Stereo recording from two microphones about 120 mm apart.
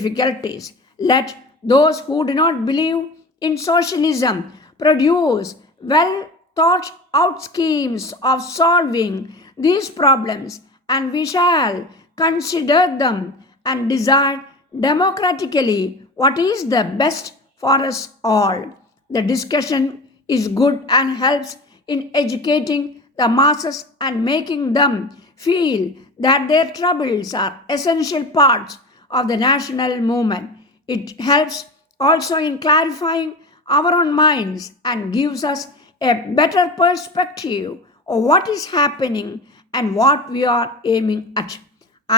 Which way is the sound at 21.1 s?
35° left (ahead or behind).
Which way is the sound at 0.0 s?
30° left (ahead or behind).